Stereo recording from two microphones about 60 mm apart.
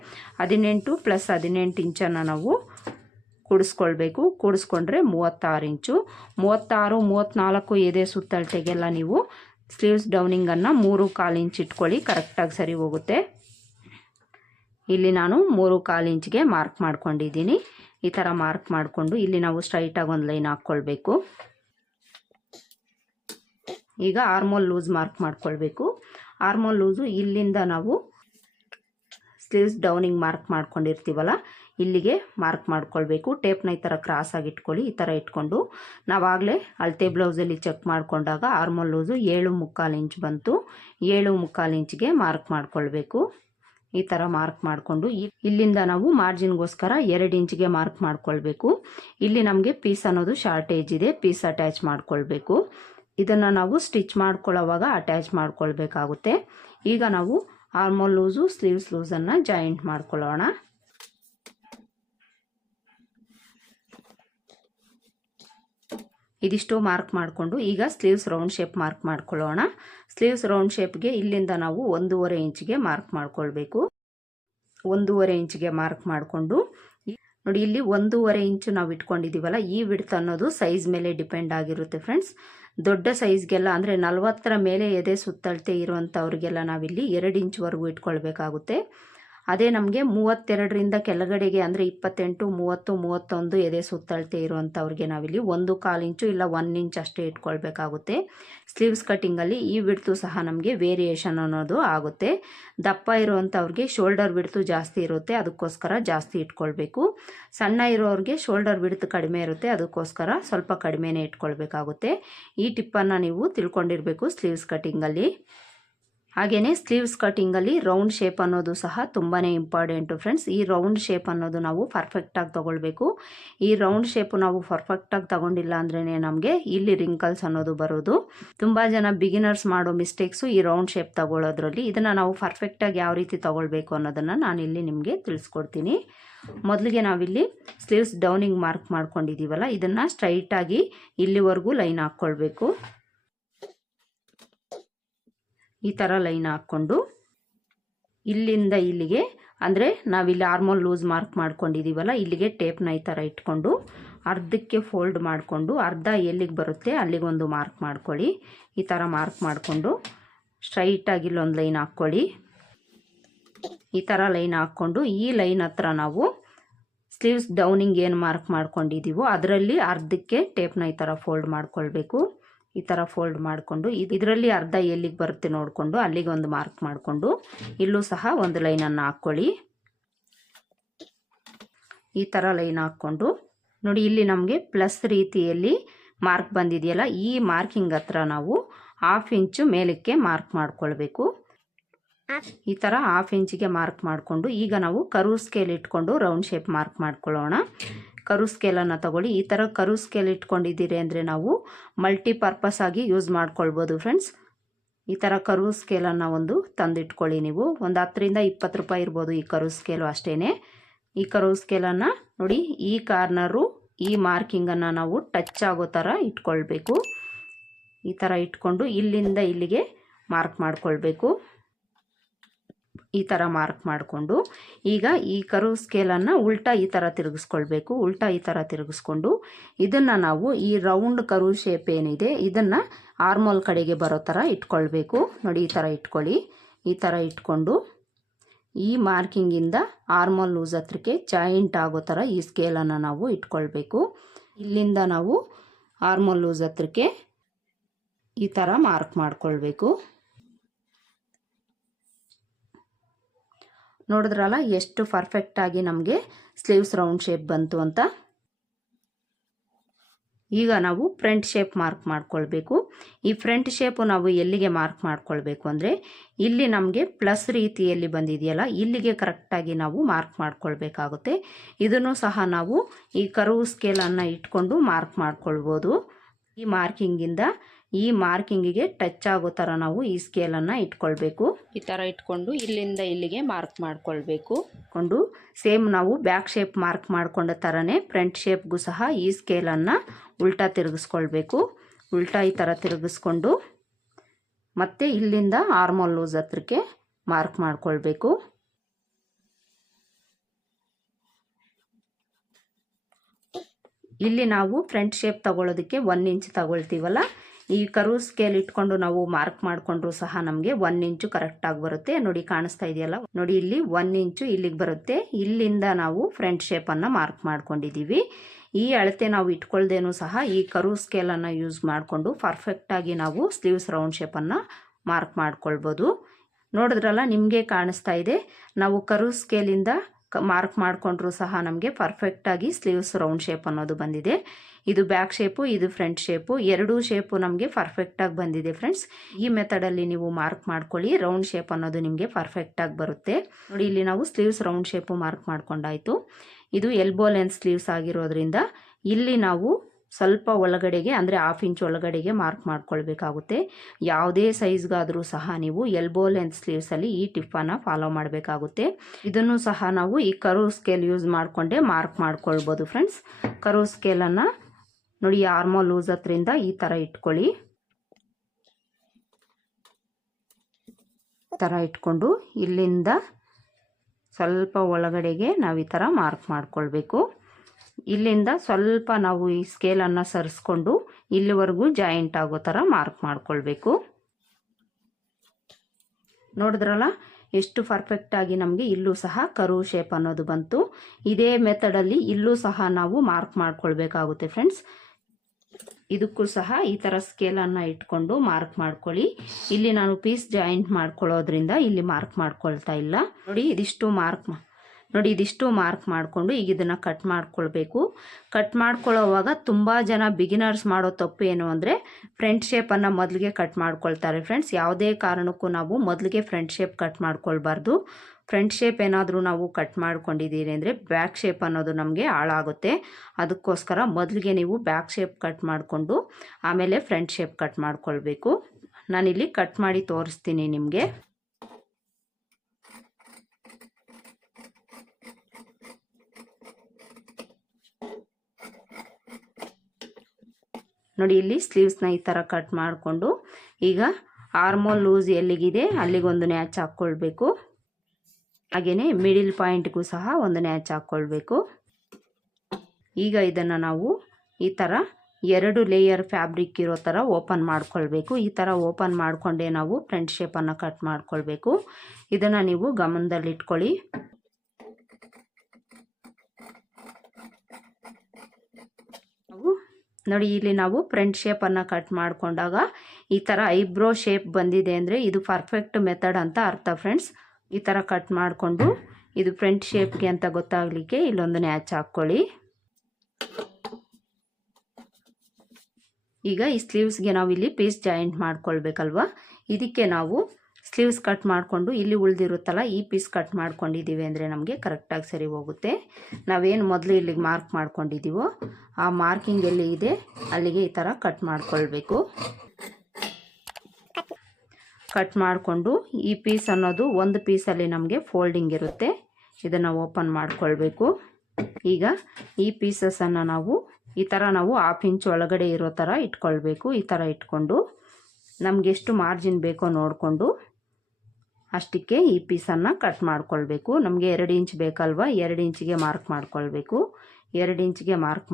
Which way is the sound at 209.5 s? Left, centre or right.
Centre.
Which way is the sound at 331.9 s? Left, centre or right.
Centre.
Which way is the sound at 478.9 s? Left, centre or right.
Centre.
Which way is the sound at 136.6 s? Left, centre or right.
Centre.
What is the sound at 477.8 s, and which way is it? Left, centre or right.
Speech, centre.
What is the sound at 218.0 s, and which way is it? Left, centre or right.
A woman's voice, centre.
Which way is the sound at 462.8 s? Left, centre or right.
Right.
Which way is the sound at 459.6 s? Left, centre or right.
Centre.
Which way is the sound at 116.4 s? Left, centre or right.
Centre.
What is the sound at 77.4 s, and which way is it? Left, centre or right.
A woman's voice, right.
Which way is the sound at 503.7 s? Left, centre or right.
Centre.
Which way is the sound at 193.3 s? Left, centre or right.
Right.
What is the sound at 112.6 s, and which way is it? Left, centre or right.
Speech, centre.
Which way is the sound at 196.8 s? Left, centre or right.
Centre.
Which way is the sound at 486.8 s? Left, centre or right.
Centre.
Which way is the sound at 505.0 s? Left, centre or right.
Centre.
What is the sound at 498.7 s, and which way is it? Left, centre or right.
Speech, right.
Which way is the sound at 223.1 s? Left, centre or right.
Centre.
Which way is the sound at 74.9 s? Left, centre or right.
Right.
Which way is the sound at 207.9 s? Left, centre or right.
Centre.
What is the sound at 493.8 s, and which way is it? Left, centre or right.
A woman's voice, centre.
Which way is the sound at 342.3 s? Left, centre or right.
Centre.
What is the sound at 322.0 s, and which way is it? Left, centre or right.
A woman's voice, centre.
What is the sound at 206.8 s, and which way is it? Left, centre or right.
Speech, right.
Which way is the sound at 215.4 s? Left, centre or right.
Centre.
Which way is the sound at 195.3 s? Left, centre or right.
Centre.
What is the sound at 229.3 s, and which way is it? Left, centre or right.
Speech, right.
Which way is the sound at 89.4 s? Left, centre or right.
Right.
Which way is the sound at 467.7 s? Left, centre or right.
Centre.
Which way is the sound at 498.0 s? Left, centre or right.
Right.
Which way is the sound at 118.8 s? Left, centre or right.
Centre.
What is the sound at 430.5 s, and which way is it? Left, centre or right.
Speech, centre.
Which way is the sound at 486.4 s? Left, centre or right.
Centre.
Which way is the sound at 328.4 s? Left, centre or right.
Right.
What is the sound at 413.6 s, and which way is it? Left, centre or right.
Speech, centre.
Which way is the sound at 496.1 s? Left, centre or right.
Right.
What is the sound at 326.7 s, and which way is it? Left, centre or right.
A woman's voice, right.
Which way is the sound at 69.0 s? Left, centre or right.
Centre.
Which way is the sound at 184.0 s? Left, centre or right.
Centre.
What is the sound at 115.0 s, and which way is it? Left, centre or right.
Speech, centre.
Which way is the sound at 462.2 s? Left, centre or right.
Right.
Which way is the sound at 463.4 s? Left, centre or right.
Centre.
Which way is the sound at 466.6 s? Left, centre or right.
Centre.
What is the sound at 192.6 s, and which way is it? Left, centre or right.
Speech, centre.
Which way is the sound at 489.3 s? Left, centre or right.
Right.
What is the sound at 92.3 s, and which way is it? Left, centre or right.
Speech, centre.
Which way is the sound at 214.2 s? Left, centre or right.
Centre.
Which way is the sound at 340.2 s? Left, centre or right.
Centre.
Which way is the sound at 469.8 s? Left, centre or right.
Centre.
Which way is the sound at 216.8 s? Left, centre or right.
Centre.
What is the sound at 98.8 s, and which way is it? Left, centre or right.
Speech, centre.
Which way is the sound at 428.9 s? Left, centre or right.
Centre.